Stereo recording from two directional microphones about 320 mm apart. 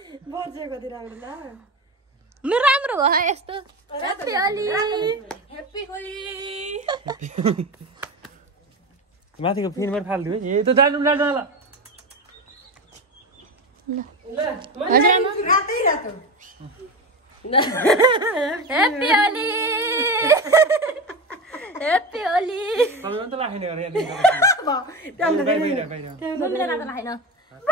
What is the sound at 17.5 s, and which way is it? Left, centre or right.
A woman's voice, centre.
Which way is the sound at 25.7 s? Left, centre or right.
Centre.